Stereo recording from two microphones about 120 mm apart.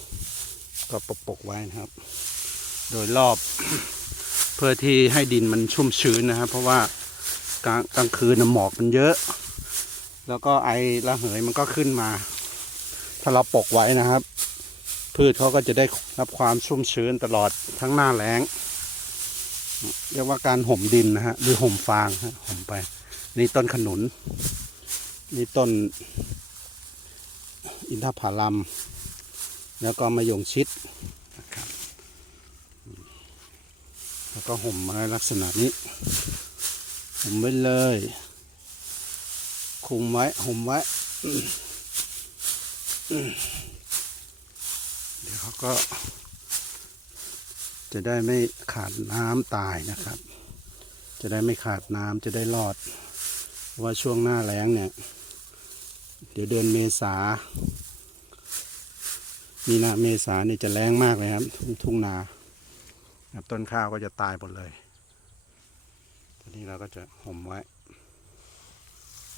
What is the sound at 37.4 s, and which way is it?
Speech, 45° right (ahead or behind).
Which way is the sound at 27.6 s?
50° right (ahead or behind).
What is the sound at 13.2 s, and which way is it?
Speech, 40° right (ahead or behind).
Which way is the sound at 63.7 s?
25° left (ahead or behind).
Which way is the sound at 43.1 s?
55° right (ahead or behind).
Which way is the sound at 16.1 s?
30° right (ahead or behind).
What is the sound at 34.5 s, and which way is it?
Speech, 35° right (ahead or behind).